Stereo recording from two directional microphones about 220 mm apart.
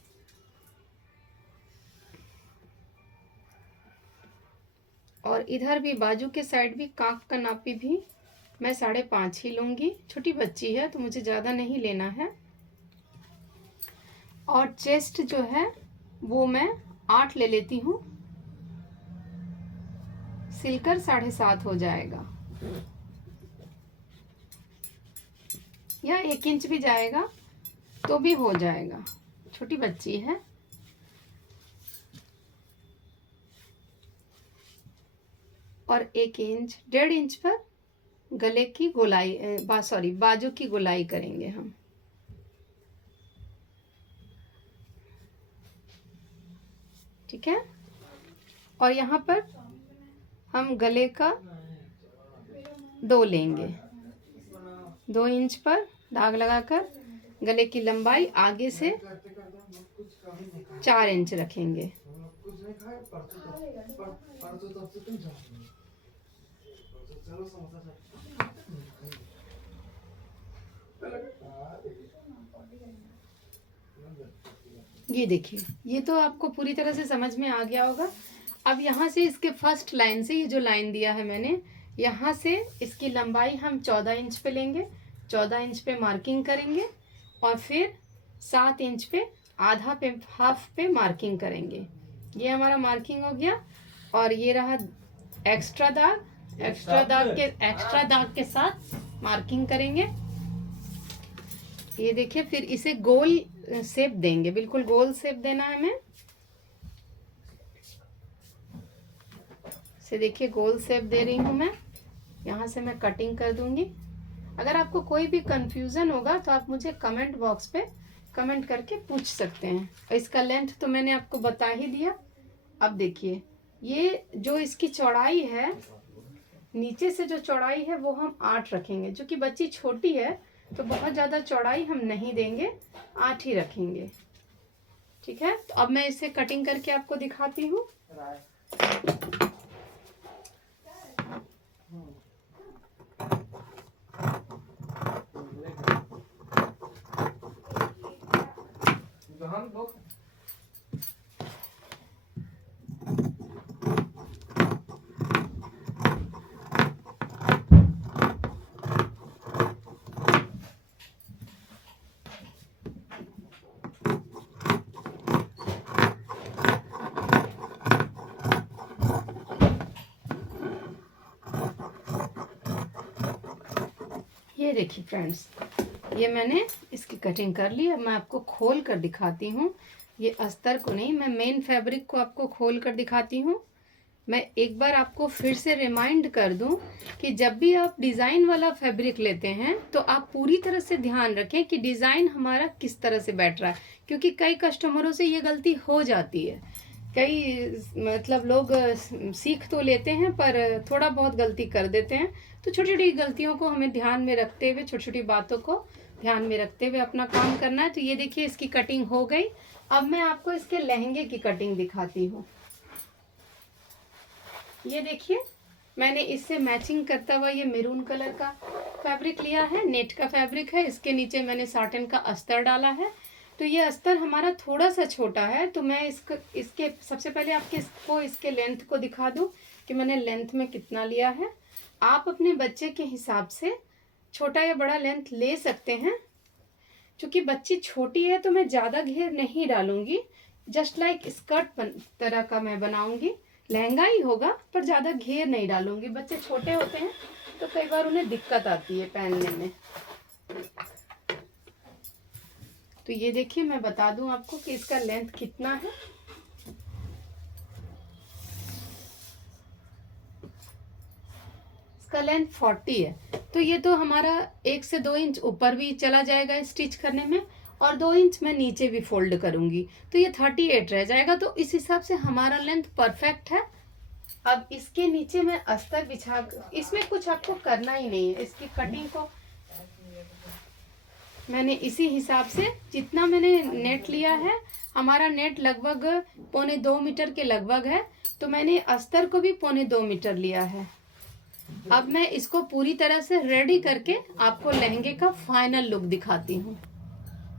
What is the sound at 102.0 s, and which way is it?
A woman's voice, 40° left (ahead or behind).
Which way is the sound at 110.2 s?
35° left (ahead or behind).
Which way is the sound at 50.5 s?
40° left (ahead or behind).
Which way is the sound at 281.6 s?
35° left (ahead or behind).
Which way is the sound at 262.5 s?
35° left (ahead or behind).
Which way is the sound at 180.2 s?
40° left (ahead or behind).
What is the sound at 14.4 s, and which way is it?
A woman's voice, 35° left (ahead or behind).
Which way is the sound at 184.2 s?
35° left (ahead or behind).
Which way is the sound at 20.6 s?
35° left (ahead or behind).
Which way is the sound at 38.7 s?
35° left (ahead or behind).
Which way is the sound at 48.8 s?
40° left (ahead or behind).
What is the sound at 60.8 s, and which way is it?
Speech, 40° left (ahead or behind).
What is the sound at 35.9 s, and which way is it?
Speech, 35° left (ahead or behind).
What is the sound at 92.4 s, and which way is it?
A woman's voice, 35° left (ahead or behind).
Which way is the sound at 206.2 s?
35° left (ahead or behind).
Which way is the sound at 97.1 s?
35° left (ahead or behind).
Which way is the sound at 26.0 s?
35° left (ahead or behind).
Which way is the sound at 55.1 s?
40° left (ahead or behind).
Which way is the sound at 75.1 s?
35° left (ahead or behind).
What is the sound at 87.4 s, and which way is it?
A woman's voice, 35° left (ahead or behind).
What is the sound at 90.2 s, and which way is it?
A woman's voice, 35° left (ahead or behind).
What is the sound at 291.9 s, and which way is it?
A woman's voice, 35° left (ahead or behind).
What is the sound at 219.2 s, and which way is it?
A woman's voice, 35° left (ahead or behind).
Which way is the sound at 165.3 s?
5° right (ahead or behind).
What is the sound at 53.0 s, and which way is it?
Speech, 40° left (ahead or behind).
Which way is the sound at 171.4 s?
5° right (ahead or behind).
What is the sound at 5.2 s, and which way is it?
A woman's voice, 35° left (ahead or behind).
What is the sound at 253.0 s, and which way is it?
Speech, 35° left (ahead or behind).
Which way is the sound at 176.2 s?
35° left (ahead or behind).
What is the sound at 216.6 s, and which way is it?
A woman's voice, 35° left (ahead or behind).